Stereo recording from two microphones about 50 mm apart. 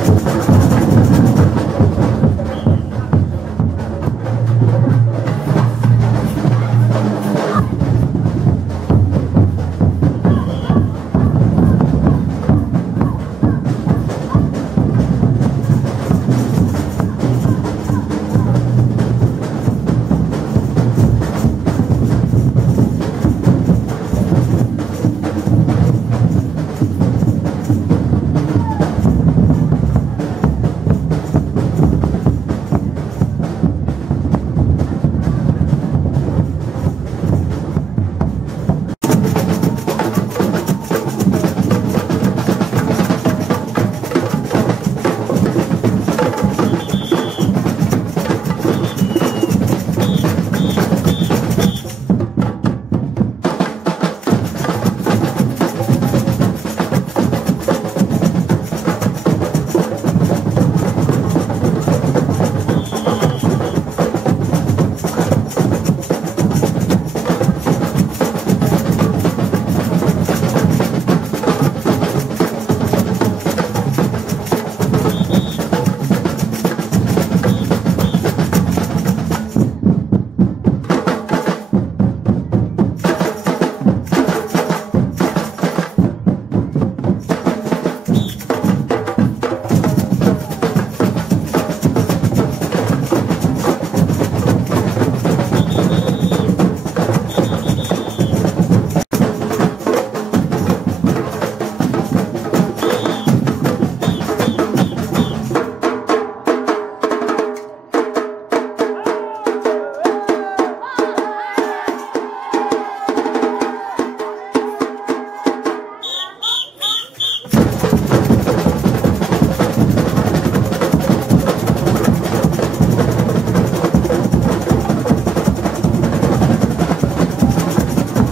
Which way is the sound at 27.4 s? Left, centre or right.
Centre.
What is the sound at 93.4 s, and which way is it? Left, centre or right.
Music, centre.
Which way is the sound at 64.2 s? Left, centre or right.
Centre.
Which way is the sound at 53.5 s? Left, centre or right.
Centre.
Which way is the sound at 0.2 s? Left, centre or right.
Centre.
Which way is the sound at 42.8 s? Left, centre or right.
Centre.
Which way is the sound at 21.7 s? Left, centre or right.
Centre.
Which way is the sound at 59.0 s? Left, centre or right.
Centre.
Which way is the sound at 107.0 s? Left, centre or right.
Centre.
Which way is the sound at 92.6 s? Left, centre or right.
Left.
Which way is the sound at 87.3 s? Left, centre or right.
Centre.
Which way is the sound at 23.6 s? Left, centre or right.
Centre.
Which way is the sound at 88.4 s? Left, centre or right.
Centre.